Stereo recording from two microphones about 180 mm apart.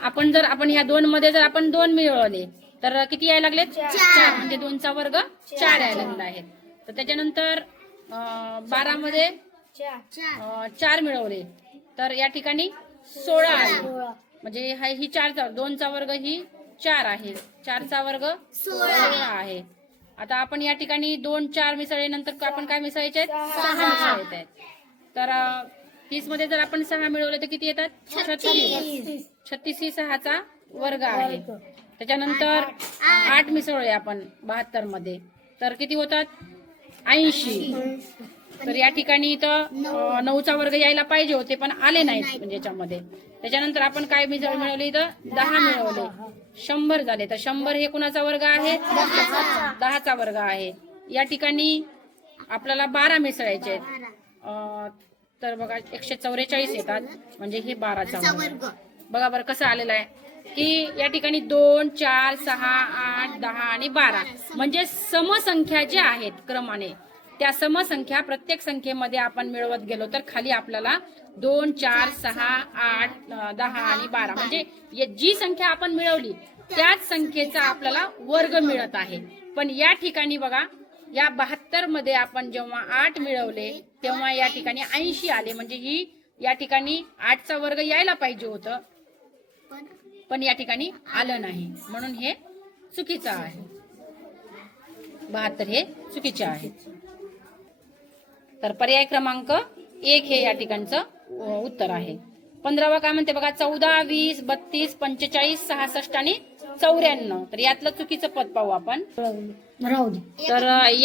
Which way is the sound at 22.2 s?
5° left (ahead or behind).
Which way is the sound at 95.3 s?
Centre (ahead or behind).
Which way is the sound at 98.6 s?
Centre (ahead or behind).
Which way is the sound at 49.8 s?
Centre (ahead or behind).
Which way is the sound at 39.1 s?
Centre (ahead or behind).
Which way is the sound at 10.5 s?
10° left (ahead or behind).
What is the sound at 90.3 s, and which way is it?
A woman's voice, centre (ahead or behind).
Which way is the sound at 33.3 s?
5° left (ahead or behind).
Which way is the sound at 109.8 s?
5° right (ahead or behind).